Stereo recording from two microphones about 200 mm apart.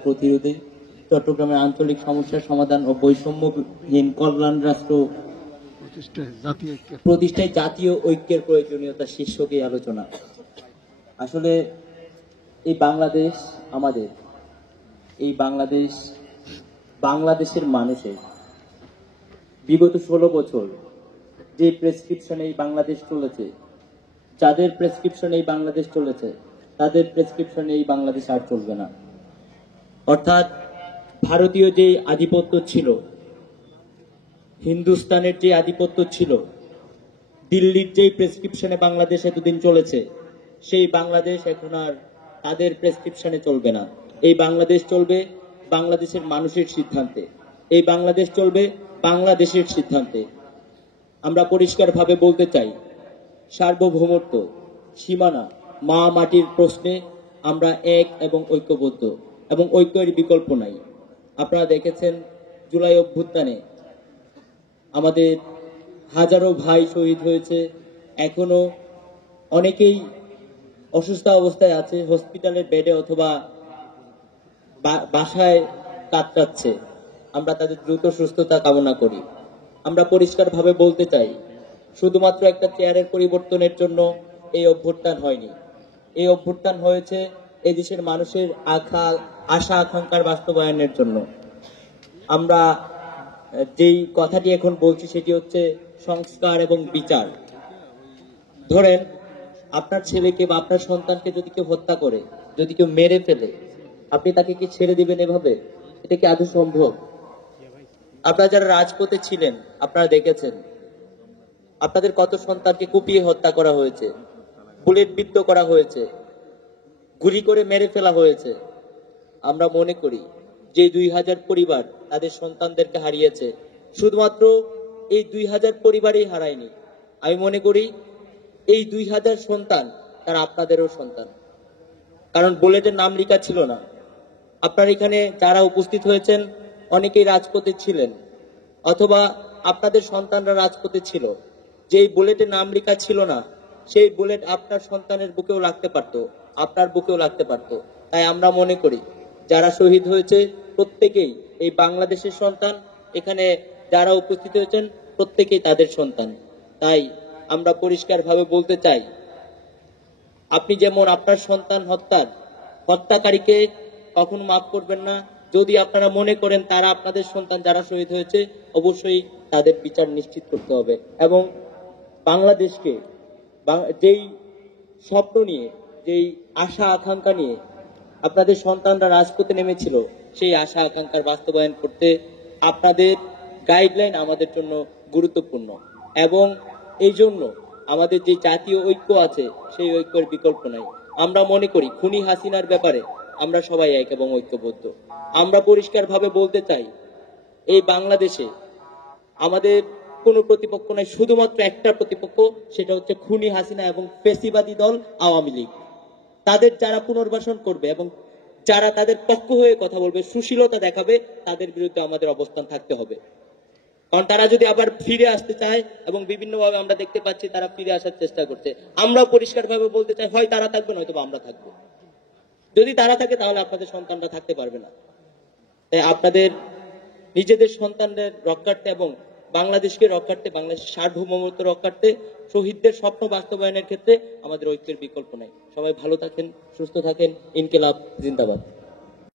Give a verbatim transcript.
প্রতিরোধে চট্টগ্রামের আঞ্চলিক সমস্যার সমাধান ও বৈষম্যহীন কল্যাণ রাষ্ট্র প্রতিষ্ঠায় জাতীয় ঐক্যের প্রয়োজনীয়তা শীর্ষক এই আলোচনা। আসলে এই বাংলাদেশ আমাদের, এই বাংলাদেশ বাংলাদেশের মানুষের। বিগত ষোলো বছর যে প্রেসক্রিপশনে এই বাংলাদেশ চলেছে, যাদের প্রেসক্রিপশনে এই বাংলাদেশ চলেছে, তাদের প্রেসক্রিপশনে এই বাংলাদেশ আর চলবে না। অর্থাৎ ভারতীয় যে আধিপত্য ছিল, হিন্দুস্তানের যে আধিপত্য ছিল, দিল্লির যেই প্রেসক্রিপশনে বাংলাদেশ এতদিন চলেছে, সেই বাংলাদেশ এখন আর তাদের প্রেসক্রিপশনে চলবে না। এই বাংলাদেশ চলবে বাংলাদেশের মানুষের সিদ্ধান্তে, এই বাংলাদেশ চলবে বাংলাদেশের সিদ্ধান্তে। আমরা পরিষ্কারভাবে বলতে চাই, সার্বভৌমত্ব, সীমানা, মা মাটির প্রশ্নে আমরা এক এবং ঐক্যবদ্ধ, এবং ঐক্যের বিকল্প নাই। আপনারা দেখেছেন জুলাই অভ্যুত্থানে আমাদের হাজারো ভাই শহীদ হয়েছে, এখনো অনেকেই অসুস্থ অবস্থায় আছে, হসপিটালের বেডে অথবা বাসায় কাটাচ্ছে। আমরা তাদের দ্রুত সুস্থতা কামনা করি। আমরা পরিষ্কারভাবে বলতে চাই, শুধুমাত্র একটা চেয়ারের পরিবর্তনের জন্য এই অভ্যুত্থান হয়নি। এই অভ্যুত্থান হয়েছে এই দেশের মানুষের আশা আশা আকাঙ্ক্ষার বাস্তবায়নের জন্য। আমরা যেই কথাটি এখন বলছি সেটি হচ্ছে সংস্কার এবং বিচার। ধরেন আপনার ছেলেকে বা আপনার সন্তানকে যদি কেউ হত্যা করে, যদি কেউ মেরে ফেলে, আপনি তাকে কি ছেড়ে দিবেন এভাবে? এটা কি আদৌ সম্ভব? আপনারা যারা রাজপথে ছিলেন আপনারা দেখেছেন আপনাদের কত সন্তানকে কুপিয়ে হত্যা করা হয়েছে, বুলেট বিদ্ধ করা হয়েছে, গুলি করে মেরে ফেলা হয়েছে। আমরা মনে করি যে দুই হাজার পরিবার তাদের সন্তানদেরকে হারিয়েছে, শুধুমাত্র এই দুই হাজার পরিবারই হারায়নি। আমি মনে করি এই দুই হাজার সন্তান তারা আপনাদেরও সন্তান, কারণ বুলেটের নাম লেখা ছিল না। আপনার এখানে যারা উপস্থিত হয়েছেন অনেকেই রাজপথে ছিলেন, অথবা আপনাদের সন্তানরা রাজপথে ছিল। যেই বুলেটের নাম লেখা ছিল না, সেই বুলেট আপনার সন্তানের বুকেও লাগতে পারত, আপনার বুকেও লাগতে পারত। তাই আমরা মনে করি যারা শহীদ হয়েছে প্রত্যেকেই এই বাংলাদেশের সন্তান, এখানে যারা উপস্থিত হয়েছেন প্রত্যেকেই তাদের সন্তান। তাই আমরা পরিষ্কারভাবে বলতে চাই, আপনি যেমন আপনার সন্তান হত্যার হত্যাকারীকে কখনো মাফ করবেন না। যদি আপনারা মনে করেন তারা আপনাদের সন্তান যারা শহীদ হয়েছে, অবশ্যই তাদের বিচার নিশ্চিত করতে হবে। এবং বাংলাদেশকে যেই স্বপ্ন নিয়ে, যেই আশা আকাঙ্ক্ষা নিয়ে আপনাদের সন্তানরা রাজপথে নেমেছিল, সেই আশা আকাঙ্ক্ষার বাস্তবায়ন করতে আপনাদের গাইডলাইন আমাদের জন্য গুরুত্বপূর্ণ। এবং এই জন্য আমাদের যে জাতীয় ঐক্য আছে, সেই ঐক্যের বিকল্প নাই। আমরা মনে করি খুনি হাসিনার ব্যাপারে আমরা সবাই এক এবং ঐক্যবদ্ধ। আমরা পরিষ্কারভাবে বলতে চাই, এই বাংলাদেশে আমাদের কোনো প্রতিপক্ষ নাই, শুধুমাত্র একটা প্রতিপক্ষ, সেটা হচ্ছে খুনি হাসিনা এবং ফ্যাসিবাদী দল আওয়ামী লীগ। তাদের যারা পুনর্বাসন করবে এবং যারা তাদের পক্ষ হয়ে কথা বলবে, সুশীলতা দেখাবে, তাদের বিরুদ্ধে আমাদের অবস্থান থাকতে হবে। কারণ তারা যদি আবার ফিরে আসতে চায়, এবং বিভিন্নভাবে আমরা দেখতে পাচ্ছি তারা ফিরে আসার চেষ্টা করছে, আমরা পরিষ্কারভাবে বলতে চাই, হয় তারা থাকবে নয়তো আমরা থাকবো। যদি তারা থাকে তাহলে আপনাদের সন্তানরা থাকতে পারবে না। তাই আপনাদের নিজেদের সন্তানদের রক্ষার্থে এবং বাংলাদেশকে রক্ষার্থে, বাংলাদেশের সার্বভৌমত্ব রক্ষার্থে, শহীদদের স্বপ্ন বাস্তবায়নের ক্ষেত্রে আমাদের ঐক্যের বিকল্প নাই। সবাই ভালো থাকেন, সুস্থ থাকেন। ইনকিলাব জিন্দাবাদ।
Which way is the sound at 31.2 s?
50° left (ahead or behind).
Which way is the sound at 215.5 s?
65° left (ahead or behind).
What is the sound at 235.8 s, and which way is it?
Speech, 75° left (ahead or behind).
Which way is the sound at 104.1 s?
65° left (ahead or behind).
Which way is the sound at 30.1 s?
25° left (ahead or behind).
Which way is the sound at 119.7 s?
65° left (ahead or behind).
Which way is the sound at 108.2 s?
65° left (ahead or behind).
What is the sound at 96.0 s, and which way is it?
A man's voice, 60° left (ahead or behind).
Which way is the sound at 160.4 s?
70° left (ahead or behind).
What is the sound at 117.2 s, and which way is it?
A man's voice, 60° left (ahead or behind).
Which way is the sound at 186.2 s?
70° left (ahead or behind).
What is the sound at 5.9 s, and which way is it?
Speech, centre (ahead or behind).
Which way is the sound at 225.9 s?
70° left (ahead or behind).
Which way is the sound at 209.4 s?
70° left (ahead or behind).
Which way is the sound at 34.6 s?
70° left (ahead or behind).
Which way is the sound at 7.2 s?
25° left (ahead or behind).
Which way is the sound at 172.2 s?
70° left (ahead or behind).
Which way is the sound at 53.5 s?
70° left (ahead or behind).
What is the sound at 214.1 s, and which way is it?
A man's voice, 75° left (ahead or behind).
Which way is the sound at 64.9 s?
65° left (ahead or behind).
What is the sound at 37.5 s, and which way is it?
A man's voice, 70° left (ahead or behind).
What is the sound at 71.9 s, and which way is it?
A man's voice, 65° left (ahead or behind).